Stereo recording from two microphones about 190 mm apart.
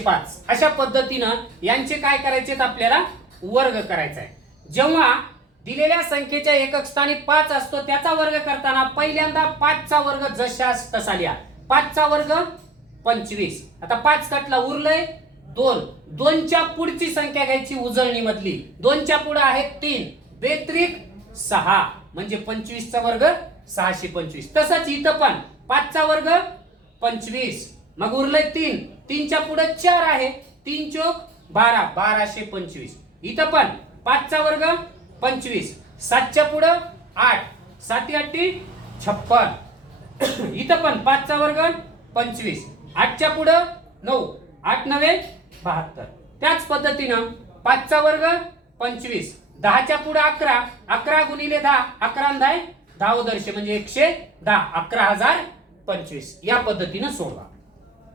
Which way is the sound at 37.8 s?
10° right (ahead or behind).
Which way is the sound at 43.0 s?
15° right (ahead or behind).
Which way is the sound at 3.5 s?
10° right (ahead or behind).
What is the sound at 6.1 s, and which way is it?
A woman's voice, 20° right (ahead or behind).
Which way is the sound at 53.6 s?
10° right (ahead or behind).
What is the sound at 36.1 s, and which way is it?
Speech, 20° right (ahead or behind).